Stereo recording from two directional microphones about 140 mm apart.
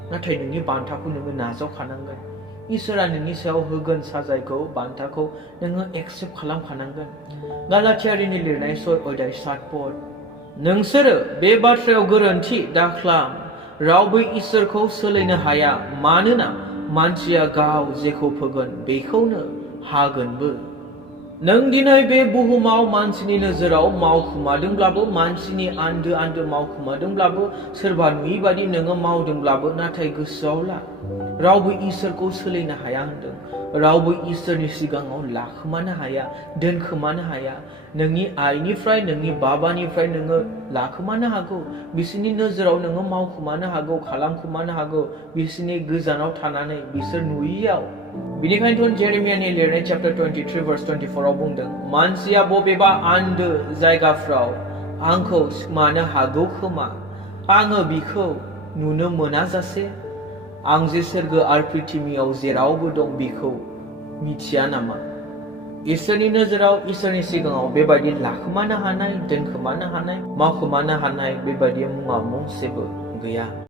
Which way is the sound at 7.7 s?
35° right (ahead or behind).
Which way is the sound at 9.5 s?
35° right (ahead or behind).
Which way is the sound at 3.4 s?
25° right (ahead or behind).